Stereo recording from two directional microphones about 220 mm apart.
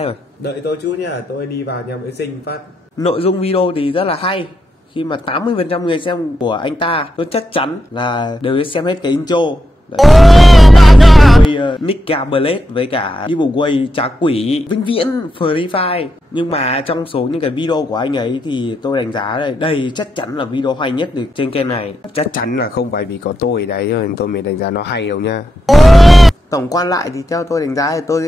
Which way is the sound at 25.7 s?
Centre (ahead or behind).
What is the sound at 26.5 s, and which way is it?
Speech, 15° left (ahead or behind).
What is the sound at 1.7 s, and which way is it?
Speech, 50° left (ahead or behind).